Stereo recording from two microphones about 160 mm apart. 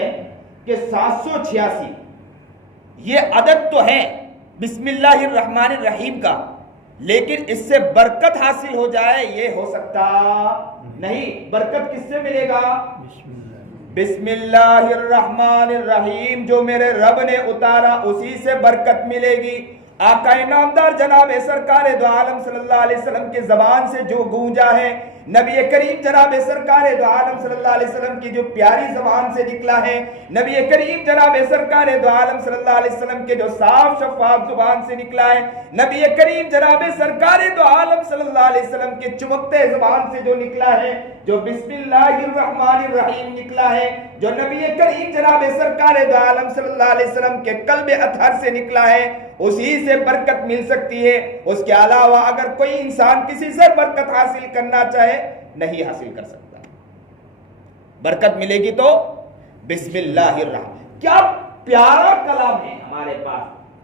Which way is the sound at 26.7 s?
50° right (ahead or behind).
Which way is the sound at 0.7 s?
55° right (ahead or behind).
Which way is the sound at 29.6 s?
50° right (ahead or behind).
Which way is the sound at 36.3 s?
50° right (ahead or behind).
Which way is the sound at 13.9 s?
50° right (ahead or behind).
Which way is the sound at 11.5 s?
50° right (ahead or behind).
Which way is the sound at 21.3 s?
50° right (ahead or behind).